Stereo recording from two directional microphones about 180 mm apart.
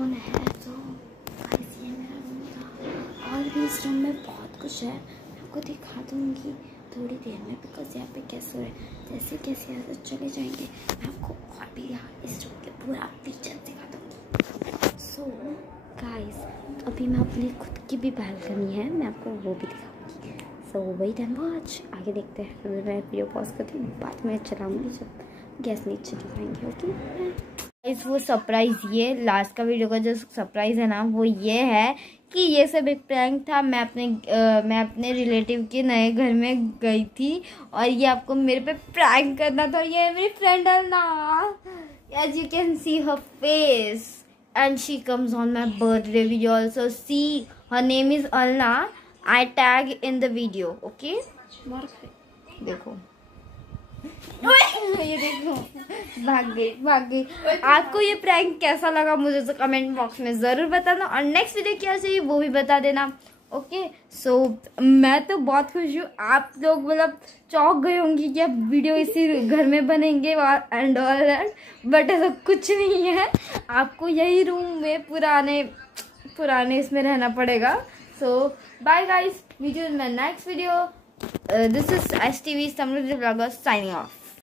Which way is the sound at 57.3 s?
10° right (ahead or behind).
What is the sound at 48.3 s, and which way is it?
A woman's voice, 10° left (ahead or behind).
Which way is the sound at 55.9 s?
40° left (ahead or behind).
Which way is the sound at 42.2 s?
20° left (ahead or behind).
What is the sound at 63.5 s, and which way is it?
A woman's voice, centre (ahead or behind).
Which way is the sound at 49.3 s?
Centre (ahead or behind).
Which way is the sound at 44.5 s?
Centre (ahead or behind).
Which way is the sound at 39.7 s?
25° left (ahead or behind).